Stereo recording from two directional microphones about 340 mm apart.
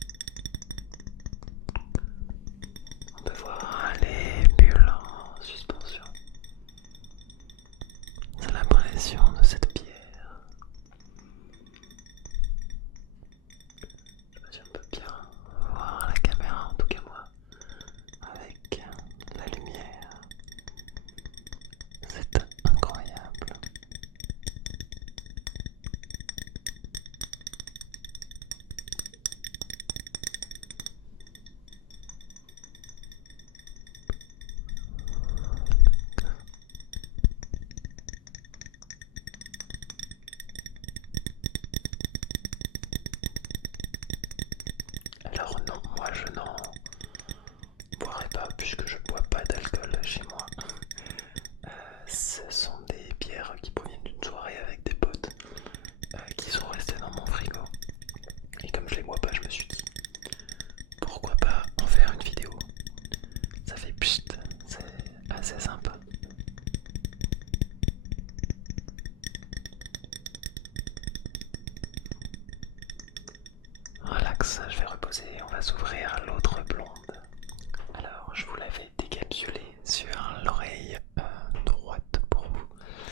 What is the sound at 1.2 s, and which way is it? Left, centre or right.
Music, centre.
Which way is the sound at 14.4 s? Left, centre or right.
Centre.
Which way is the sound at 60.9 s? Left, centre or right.
Centre.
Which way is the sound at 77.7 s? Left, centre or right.
Centre.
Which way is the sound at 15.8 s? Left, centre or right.
Left.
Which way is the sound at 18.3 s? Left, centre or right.
Right.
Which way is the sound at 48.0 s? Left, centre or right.
Centre.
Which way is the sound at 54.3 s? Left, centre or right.
Left.